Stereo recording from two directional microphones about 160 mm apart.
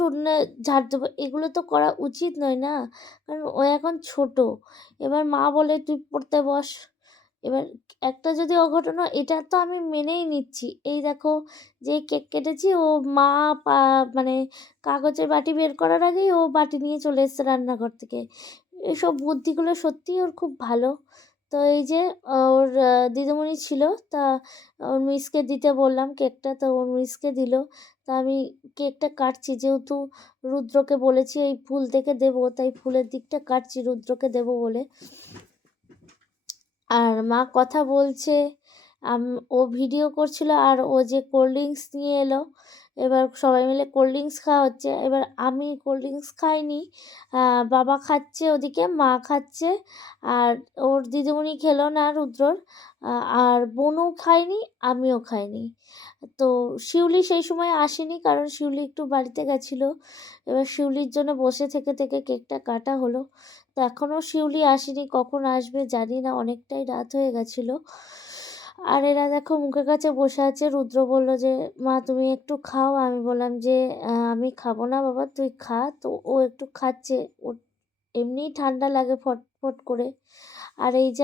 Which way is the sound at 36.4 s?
25° left (ahead or behind).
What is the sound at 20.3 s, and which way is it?
A woman's voice, 25° left (ahead or behind).